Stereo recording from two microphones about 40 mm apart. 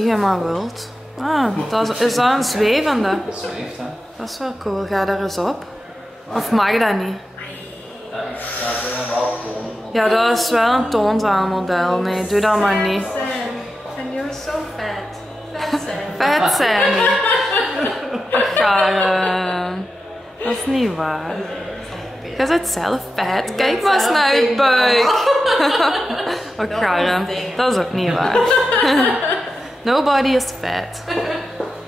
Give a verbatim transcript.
Gamma World. Ah, dat is dat een zwevende? Dat zweeft, hè. Dat is wel cool. Ga daar eens op. Of mag dat niet? Ja, dat is wel toon. Ja, dat is wel een toonzaalmodel. Nee, doe dat maar niet. And you're so fat. Fat Sandy. Fat Sandy. Ach, dat is niet waar. Je bent zelf vet. Kijk maar eens naar je buik. Oh, Karen. Dat is ook niet waar. Nobody is fat.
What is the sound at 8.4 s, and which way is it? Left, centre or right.
Speech, left.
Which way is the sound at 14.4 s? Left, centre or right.
Centre.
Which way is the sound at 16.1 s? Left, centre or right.
Centre.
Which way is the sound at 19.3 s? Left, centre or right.
Centre.